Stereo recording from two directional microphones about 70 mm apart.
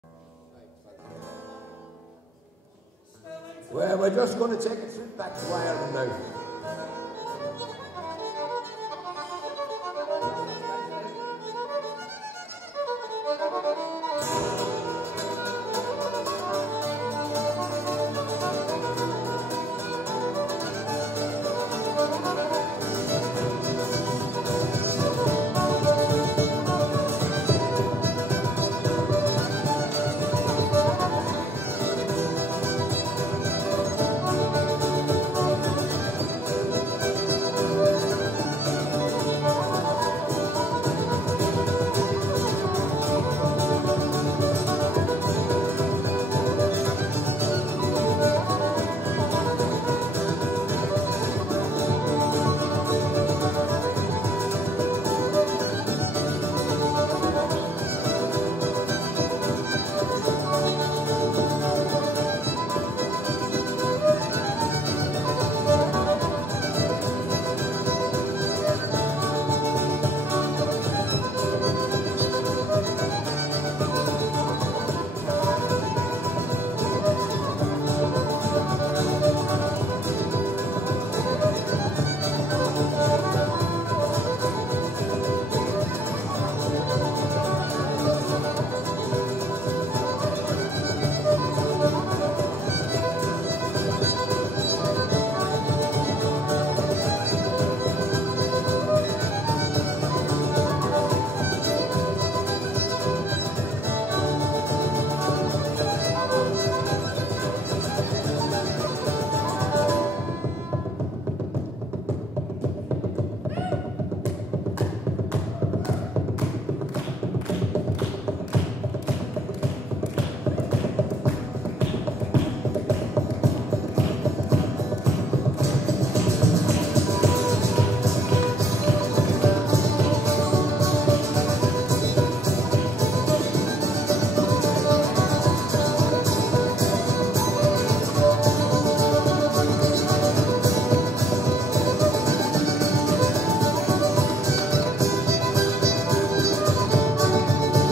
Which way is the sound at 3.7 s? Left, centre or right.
Right.